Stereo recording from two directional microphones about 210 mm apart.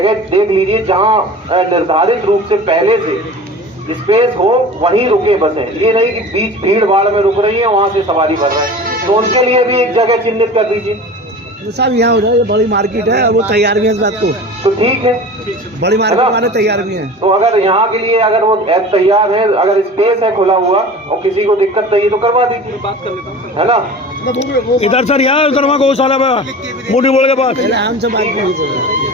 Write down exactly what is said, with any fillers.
देख लीजिए जहां निर्धारित रूप से पहले से स्पेस हो वहीं रुके बसें, ये नहीं कि बीच भीड़ भाड़ में रुक रही है वहां से सवारी भर रहे हैं, तो उनके लिए भी एक जगह चिन्हित कर दीजिए साहब। यहाँ हो जाए, ये बड़ी मार्केट है और वो तैयार भी है इस बात को, तो ठीक है, बड़ी मार्केट वाले तैयार भी हैं। तो अगर यहाँ के लिए अगर वो तैयार है, अगर स्पेस है खुला हुआ और किसी को दिक्कत नहीं है तो करवा दीजिए, बात कर लेता हूँ, है ना। इधर सर यहाँ उधर वहाँ गौशाला में मोटी बोल के पास हमसे बात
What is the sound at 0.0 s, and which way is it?
A man's voice, 25° right (ahead or behind).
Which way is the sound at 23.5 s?
25° right (ahead or behind).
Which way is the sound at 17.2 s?
30° right (ahead or behind).